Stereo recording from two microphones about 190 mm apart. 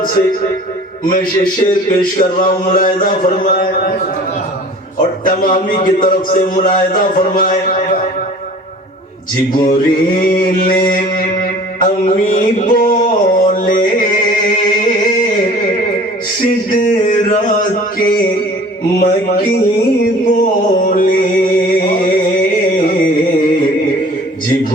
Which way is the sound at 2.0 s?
45° left (ahead or behind).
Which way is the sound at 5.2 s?
45° left (ahead or behind).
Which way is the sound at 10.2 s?
50° left (ahead or behind).